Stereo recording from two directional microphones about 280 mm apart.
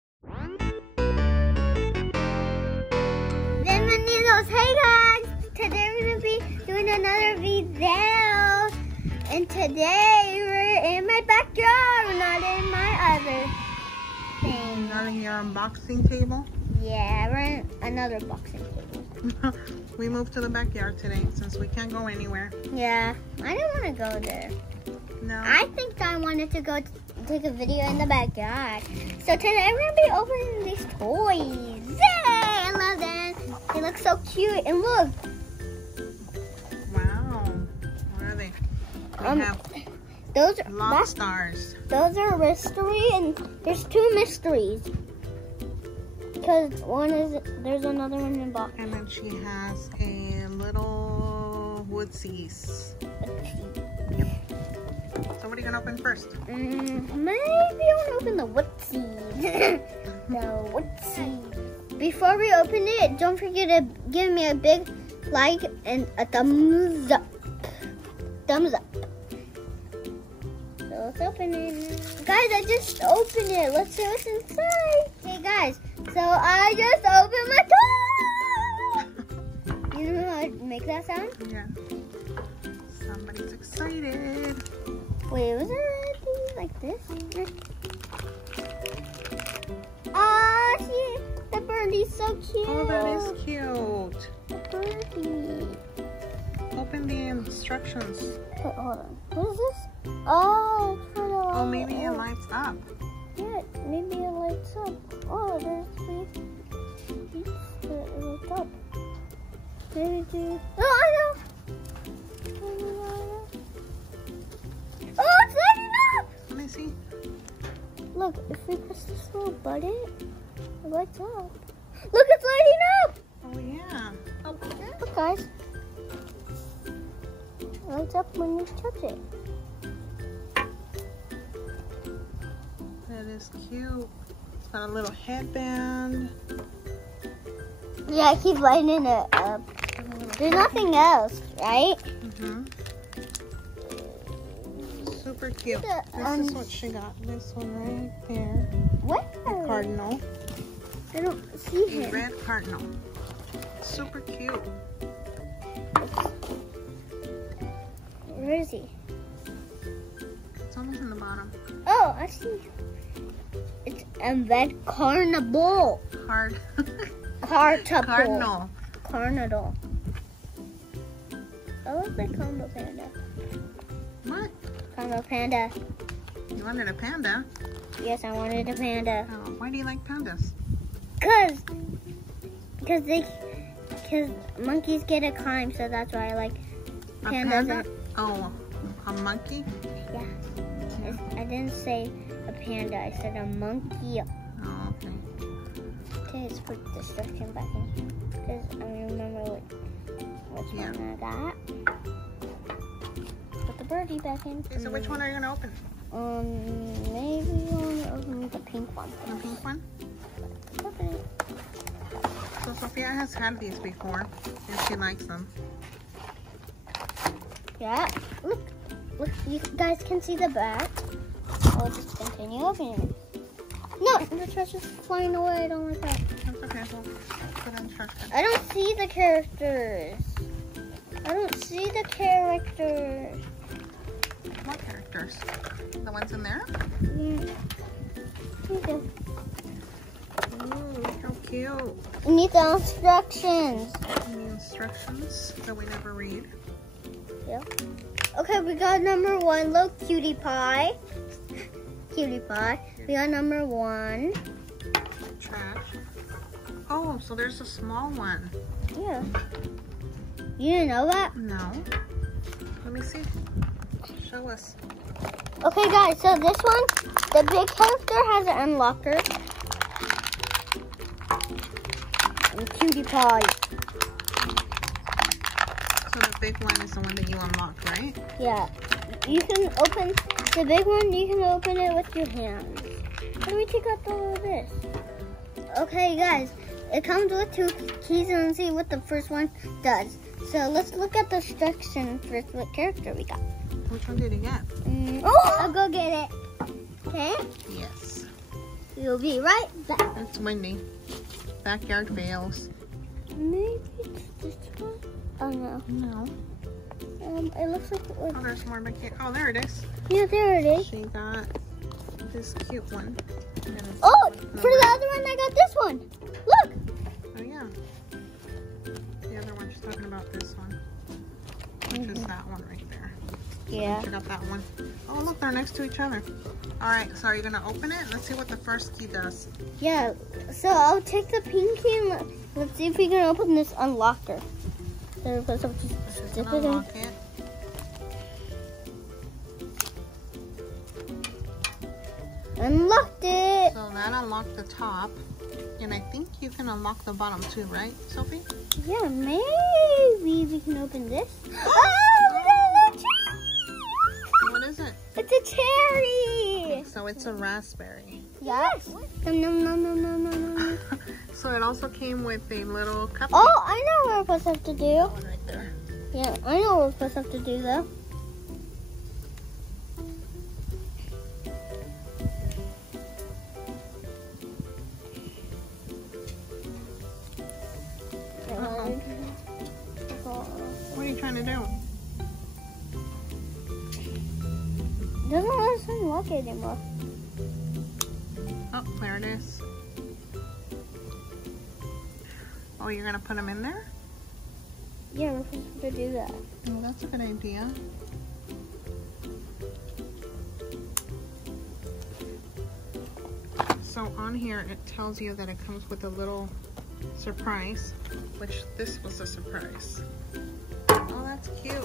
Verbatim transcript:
Bienvenidos! Hey guys! Today we're going to be doing another video. And today we're in my backyard. We're not in my other thing. Not in your unboxing table? Yeah, we're in another boxing table. We moved to the backyard today since we can't go anywhere. Yeah, I didn't want to go there. No. I think I wanted to go take a video in the backyard. So today we're going to be opening these toys. Yay! I love them. They look so cute. And look. Wow. What are they? We um, have those are lock stars. Those are mystery, and there's two mysteries. Because one is, there's another one in the box. And then she has a little Woodsies. Yep. So what are you going to open first? Mm, maybe I want to open the Woodsies. The Woodsies. Before we open it, don't forget to give me a big like and a thumbs up. Thumbs up. So let's open it. Guys, I just opened it. Let's see what's inside. Hey guys, so I just opened my toy. You know how to make that sound? Yeah. Somebody's excited. Wait, was there anything like this? Ah, oh, see, the birdie's so cute. Oh, that is cute. The birdie. Open the instructions. Wait, hold on. What is this? Oh, it's for the light. Oh, maybe it lights up. Yeah, maybe it lights up. Oh, there's three pieces that it lights up. Maybe two. Oh, I know. Oh, it's lighting up! Let me see. Look, if we press this little button, it lights up. Look, it's lighting up! Oh, yeah. Oh, look, guys. It lights up when you touch it. That is cute. It's got a little headband. Yeah, I keep lighting it up. There's nothing else, right? Mm-hmm. Super cute. The, this um, is what she got. This one right there. What? A cardinal. I don't see him. A red cardinal. Super cute. Where is he? It's almost in the bottom. Oh, I see. It's a red carnival. Card. Cartable. Cardinal. Carnadal. I love the Carnival Panda. What? Carnival Panda. You wanted a panda? Yes, I wanted a panda. Oh, why do you like pandas? Cause, cause they, cause monkeys get to climb, so that's why I like pandas. A panda? Oh, a monkey? Yeah. yeah. I, I didn't say a panda. I said a monkey. Oh, okay. Okay, let's put the instruction back in here, cause I remember what which yeah. one I got. Put the birdie back in. Okay, so which one are you gonna open? Um, maybe you want to open the pink one. The pink one? Open it. So Sophia has had these before, and she likes them. Yeah, look, look, you guys can see the back. I'll just continue opening it. No, the treasure's flying away. I don't like that. That's okay, so put in the trash can. I don't see the characters. I don't see the characters. What characters? The ones in there? Yeah. Okay. Oh, how cute. We need the instructions. The instructions that we never read. Yeah. Okay, we got number one. Look, cutie pie. Cutie pie. We got number one. Trash. Oh, so there's a small one. Yeah. You didn't know that? No. Let me see. Show us. Okay, guys. So this one, the big character has an unlocker. And cutie pie. So the big one is the one that you unlock, right? Yeah. You can open the big one. You can open it with your hands. Let me take out all of this. Okay, guys. It comes with two keys, and let's see what the first one does. So let's look at the instructions for what character we got. Which one did he get? Mm, oh, I'll go get it. Okay? Yes. We'll be right back. It's windy. Backyard fails. Maybe it's this one. Oh no. No. Um, it looks like. The, oh, there's more back here. Oh, there it is. Yeah, there it is. She got this cute one. Oh, for the other one, I got this one. Look. Oh yeah. The other one, she's talking about this one, which mm-hmm. is that one right there. Yeah. So I got that one. Oh, look, they're next to each other. All right, so are you gonna open it? Let's see what the first key does. Yeah. So I'll take the pink key and let's see if we can open this unlocker. So put some just dip it in. It. Unlocked it. So that unlocked the top. And I think you can unlock the bottom too, right, Sophie? Yeah, maybe we can open this. Oh, we got a cherry! What is it? It's a cherry! So it's a raspberry. Yes. Nom, nom, nom, nom, nom, nom, nom. So it also came with a little cup. Oh, I know what we're supposed to have to do. That one right there. Yeah, I know what we're supposed to have to do though. What are you trying to do? It doesn't let us unlock it anymore. Oh, there it is. Oh, you're gonna put them in there? Yeah, we're supposed to do that. Oh, that's a good idea. So on here, it tells you that it comes with a little surprise, which this was a surprise. Oh, that's cute.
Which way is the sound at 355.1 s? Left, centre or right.
Centre.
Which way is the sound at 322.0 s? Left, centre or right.
Centre.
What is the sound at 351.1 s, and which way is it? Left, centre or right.
Music, centre.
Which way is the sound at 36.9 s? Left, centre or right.
Centre.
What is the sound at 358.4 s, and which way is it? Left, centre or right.
Speech, centre.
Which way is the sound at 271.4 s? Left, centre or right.
Centre.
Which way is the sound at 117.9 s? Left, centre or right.
Centre.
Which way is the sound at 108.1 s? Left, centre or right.
Centre.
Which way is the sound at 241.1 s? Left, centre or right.
Left.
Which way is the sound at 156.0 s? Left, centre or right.
Centre.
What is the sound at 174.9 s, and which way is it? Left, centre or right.
A child's voice, centre.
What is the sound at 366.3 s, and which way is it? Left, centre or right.
Speech, centre.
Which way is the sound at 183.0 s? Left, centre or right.
Centre.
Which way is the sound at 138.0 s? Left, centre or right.
Centre.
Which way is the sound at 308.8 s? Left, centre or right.
Centre.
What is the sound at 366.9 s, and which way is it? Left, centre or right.
Speech, centre.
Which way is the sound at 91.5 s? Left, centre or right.
Centre.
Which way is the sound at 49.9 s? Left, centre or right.
Centre.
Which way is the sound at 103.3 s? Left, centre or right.
Centre.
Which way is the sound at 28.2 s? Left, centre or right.
Centre.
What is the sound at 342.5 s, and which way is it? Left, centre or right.
A child's voice, centre.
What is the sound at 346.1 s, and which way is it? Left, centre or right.
Speech, centre.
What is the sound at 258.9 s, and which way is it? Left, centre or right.
A child's voice, centre.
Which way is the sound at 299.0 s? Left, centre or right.
Centre.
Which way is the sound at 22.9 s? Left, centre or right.
Centre.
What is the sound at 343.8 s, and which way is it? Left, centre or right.
Speech, centre.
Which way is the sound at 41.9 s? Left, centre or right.
Centre.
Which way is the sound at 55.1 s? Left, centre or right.
Centre.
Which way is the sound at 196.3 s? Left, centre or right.
Centre.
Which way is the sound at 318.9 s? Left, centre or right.
Centre.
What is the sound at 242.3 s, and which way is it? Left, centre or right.
Speech, centre.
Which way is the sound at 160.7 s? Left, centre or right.
Centre.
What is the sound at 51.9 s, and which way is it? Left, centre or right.
Speech, centre.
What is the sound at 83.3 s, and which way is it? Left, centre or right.
Speech, centre.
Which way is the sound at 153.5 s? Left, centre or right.
Centre.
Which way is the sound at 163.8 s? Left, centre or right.
Centre.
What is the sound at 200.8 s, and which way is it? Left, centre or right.
Speech, centre.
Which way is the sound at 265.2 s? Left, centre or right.
Centre.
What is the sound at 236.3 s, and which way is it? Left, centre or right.
Speech, centre.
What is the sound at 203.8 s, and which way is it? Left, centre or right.
A woman's voice, centre.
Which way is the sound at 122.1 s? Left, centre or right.
Centre.